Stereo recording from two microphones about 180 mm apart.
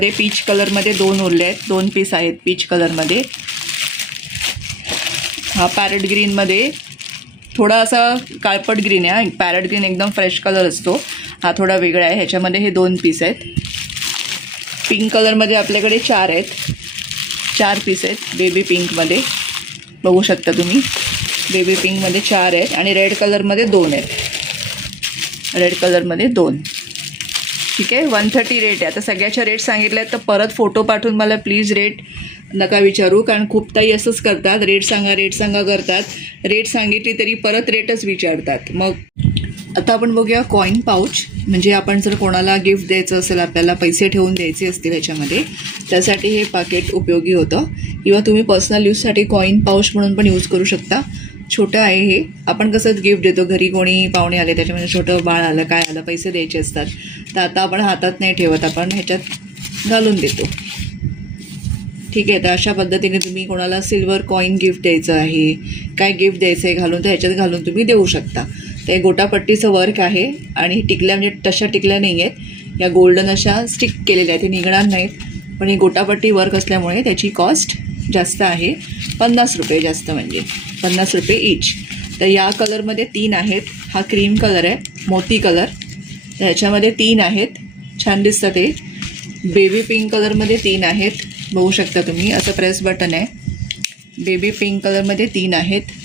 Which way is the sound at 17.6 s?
25° right (ahead or behind).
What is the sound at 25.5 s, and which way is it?
Speech, 20° right (ahead or behind).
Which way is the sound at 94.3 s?
50° right (ahead or behind).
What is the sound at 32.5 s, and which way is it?
A woman's voice, 45° right (ahead or behind).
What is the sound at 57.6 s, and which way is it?
Speech, 40° right (ahead or behind).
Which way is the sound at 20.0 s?
25° right (ahead or behind).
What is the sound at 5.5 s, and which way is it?
Speech, 30° right (ahead or behind).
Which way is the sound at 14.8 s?
40° right (ahead or behind).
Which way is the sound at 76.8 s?
35° right (ahead or behind).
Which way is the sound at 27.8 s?
20° right (ahead or behind).